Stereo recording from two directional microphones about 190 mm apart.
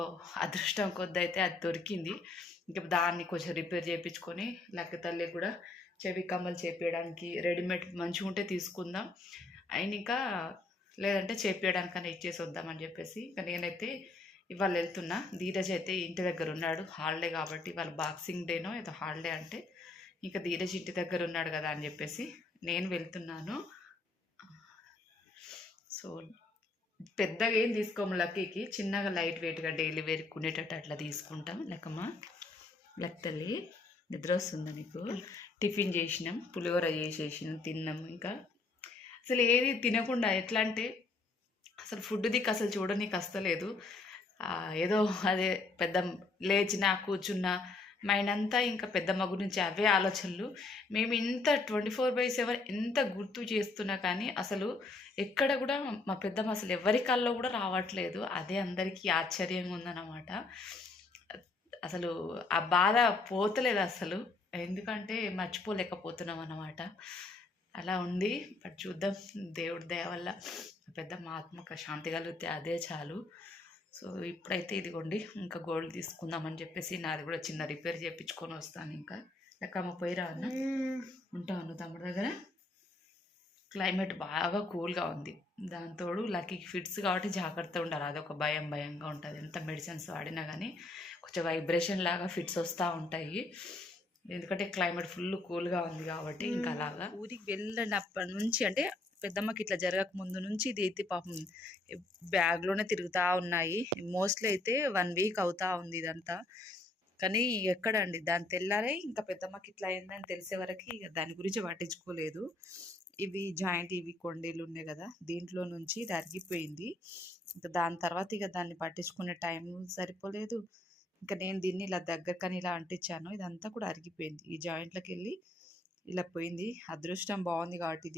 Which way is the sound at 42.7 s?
Centre (ahead or behind).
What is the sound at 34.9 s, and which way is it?
Speech, 35° left (ahead or behind).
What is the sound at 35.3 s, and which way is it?
Speech, 15° left (ahead or behind).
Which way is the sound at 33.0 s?
20° left (ahead or behind).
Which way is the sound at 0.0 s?
Centre (ahead or behind).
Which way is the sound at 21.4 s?
Centre (ahead or behind).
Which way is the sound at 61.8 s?
5° left (ahead or behind).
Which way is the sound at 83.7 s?
Centre (ahead or behind).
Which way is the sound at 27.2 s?
Centre (ahead or behind).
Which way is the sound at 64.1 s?
Centre (ahead or behind).